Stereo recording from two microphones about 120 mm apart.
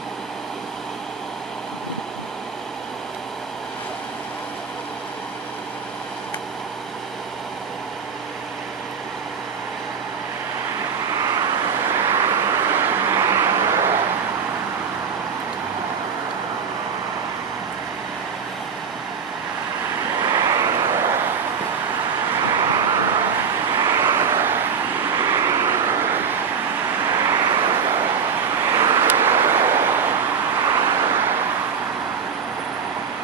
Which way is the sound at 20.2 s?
30° right (ahead or behind).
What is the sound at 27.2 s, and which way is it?
Vehicle, 30° right (ahead or behind).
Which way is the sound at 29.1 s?
20° right (ahead or behind).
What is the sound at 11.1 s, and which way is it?
Vehicle, 30° right (ahead or behind).